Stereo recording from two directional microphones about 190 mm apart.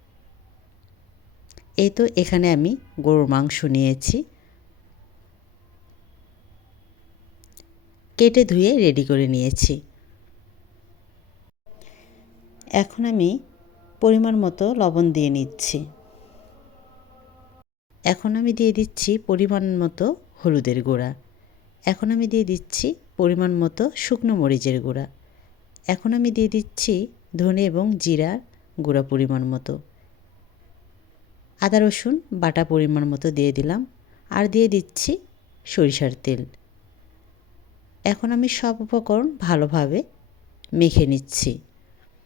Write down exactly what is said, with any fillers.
এই তো এখানে আমি গরুর মাংস নিয়েছি, কেটে ধুয়ে রেডি করে নিয়েছি। এখন আমি পরিমাণ মতো লবণ দিয়ে নিচ্ছি। এখন আমি দিয়ে দিচ্ছি পরিমাণ মতো হলুদের গুঁড়া। এখন আমি দিয়ে দিচ্ছি পরিমাণ মতো শুকনো মরিচের গুঁড়া। এখন আমি দিয়ে দিচ্ছি ধনে এবং জিরা গুঁড়া পরিমাণ মতো। আদা রসুন বাটা পরিমাণ মতো দিয়ে দিলাম, আর দিয়ে দিচ্ছি সরিষার তেল। এখন আমি সব উপকরণ ভালোভাবে মেখে নিচ্ছি।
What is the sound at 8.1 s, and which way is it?
Speech, 50° left (ahead or behind).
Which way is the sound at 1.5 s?
50° left (ahead or behind).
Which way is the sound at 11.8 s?
40° left (ahead or behind).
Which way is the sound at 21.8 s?
50° left (ahead or behind).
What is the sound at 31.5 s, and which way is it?
A woman's voice, 50° left (ahead or behind).